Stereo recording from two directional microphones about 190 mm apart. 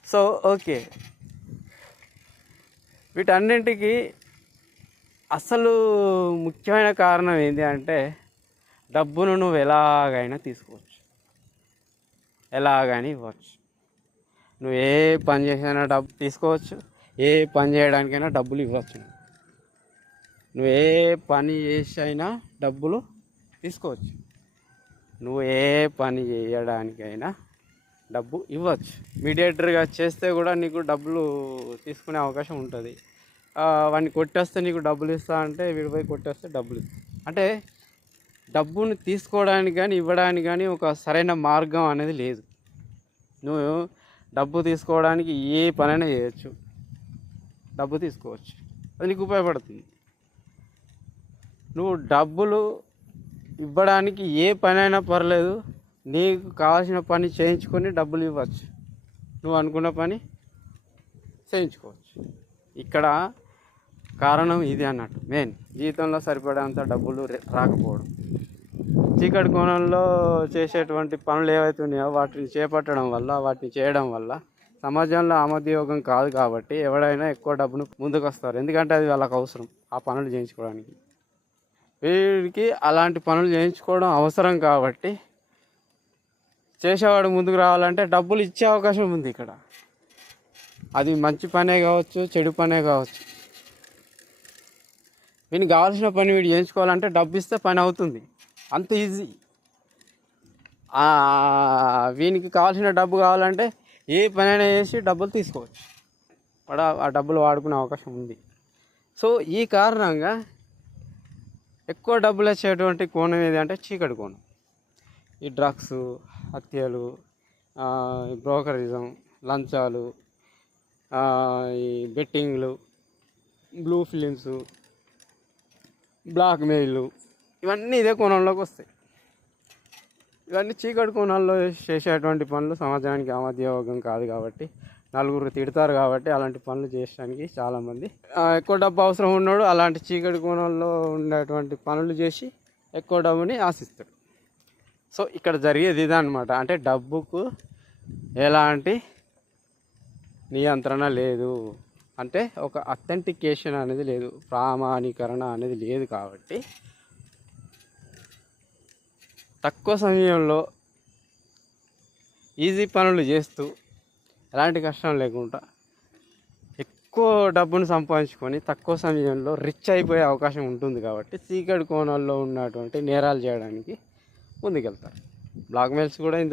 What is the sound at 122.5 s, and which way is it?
Speech, 5° left (ahead or behind).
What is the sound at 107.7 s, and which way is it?
Speech, 10° right (ahead or behind).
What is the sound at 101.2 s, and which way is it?
Speech, 35° right (ahead or behind).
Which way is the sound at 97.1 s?
30° right (ahead or behind).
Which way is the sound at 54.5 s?
Centre (ahead or behind).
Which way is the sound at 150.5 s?
20° left (ahead or behind).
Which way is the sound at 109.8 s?
15° left (ahead or behind).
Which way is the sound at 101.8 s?
10° right (ahead or behind).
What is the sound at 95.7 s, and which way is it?
Speech, 25° right (ahead or behind).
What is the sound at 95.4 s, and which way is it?
Speech, 5° right (ahead or behind).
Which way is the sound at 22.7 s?
20° right (ahead or behind).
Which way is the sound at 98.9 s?
10° right (ahead or behind).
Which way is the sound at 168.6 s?
10° right (ahead or behind).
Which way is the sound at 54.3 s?
25° right (ahead or behind).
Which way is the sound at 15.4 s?
15° left (ahead or behind).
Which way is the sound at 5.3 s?
10° left (ahead or behind).